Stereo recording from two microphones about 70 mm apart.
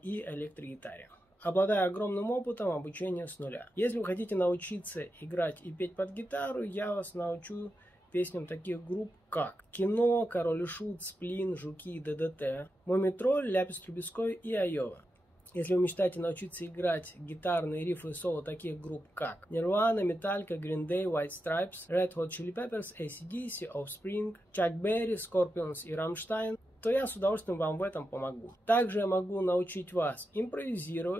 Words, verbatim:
и электрогитаре. Обладаю огромным опытом обучения с нуля. Если вы хотите научиться играть и петь под гитару, я вас научу песням таких групп, как Кино, Король и Шут, Сплин, Жуки, ДДТ, Мумитроль, Ляпис Трубецкой и Айова. Если вы мечтаете научиться играть гитарные рифы и соло таких групп, как Nirvana, Metallica, Green Day, White Stripes, Red Hot Chili Peppers, эй си ди си, Offspring, Chuck Berry, Scorpions и Rammstein, то я с удовольствием вам в этом помогу. Также я могу научить вас импровизировать,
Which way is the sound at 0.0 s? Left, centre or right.
Left.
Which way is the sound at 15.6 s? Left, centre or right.
Left.